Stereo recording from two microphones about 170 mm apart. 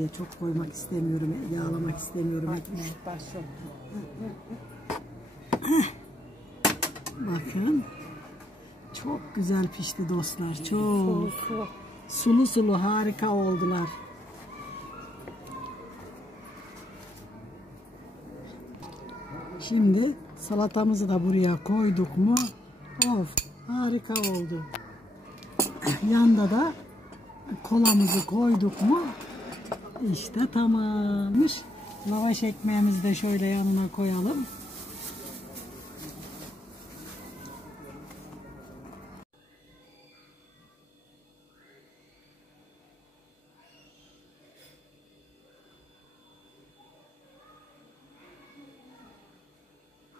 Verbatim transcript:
Çok koymak istemiyorum, yağlamak istemiyorum. Bakın. Çok güzel pişti dostlar. Çok sulu sulu. Sulu sulu harika oldular. Şimdi salatamızı da buraya koyduk mu? Of, harika oldu. Yanda da kolamızı koyduk mu? İşte tamammış. Lavaş ekmeğimizi de şöyle yanına koyalım.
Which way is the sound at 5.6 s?
45° left (ahead or behind).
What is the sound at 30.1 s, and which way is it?
A woman's voice, 35° left (ahead or behind).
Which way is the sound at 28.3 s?
25° left (ahead or behind).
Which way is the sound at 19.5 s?
30° left (ahead or behind).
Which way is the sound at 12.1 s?
40° left (ahead or behind).